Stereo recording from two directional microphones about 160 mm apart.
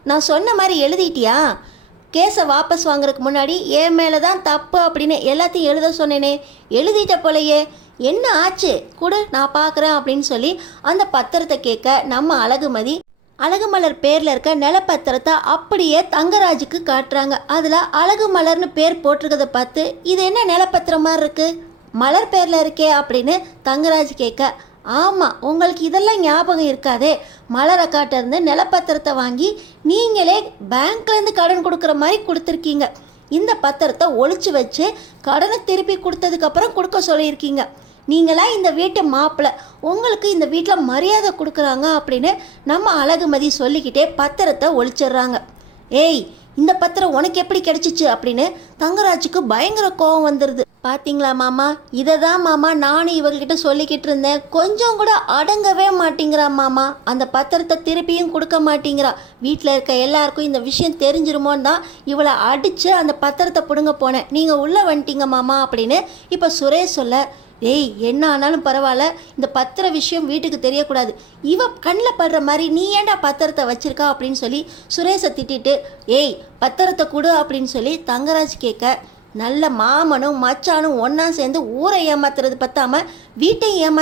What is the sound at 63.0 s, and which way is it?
A woman's voice, 45° right (ahead or behind).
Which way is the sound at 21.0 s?
35° right (ahead or behind).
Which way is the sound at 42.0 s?
40° right (ahead or behind).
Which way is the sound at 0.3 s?
40° right (ahead or behind).